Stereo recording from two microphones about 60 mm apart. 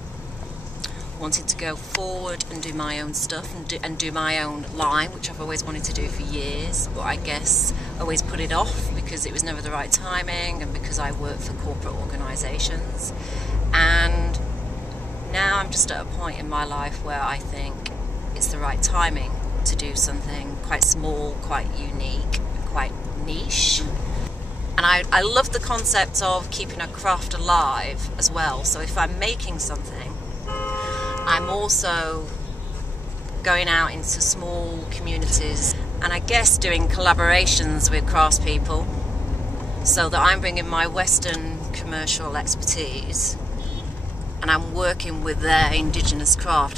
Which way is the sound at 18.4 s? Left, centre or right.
Centre.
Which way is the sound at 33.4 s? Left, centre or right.
Centre.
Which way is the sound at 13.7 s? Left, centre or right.
Centre.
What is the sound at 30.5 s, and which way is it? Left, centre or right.
Church bell, left.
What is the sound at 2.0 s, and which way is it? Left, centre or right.
Speech, centre.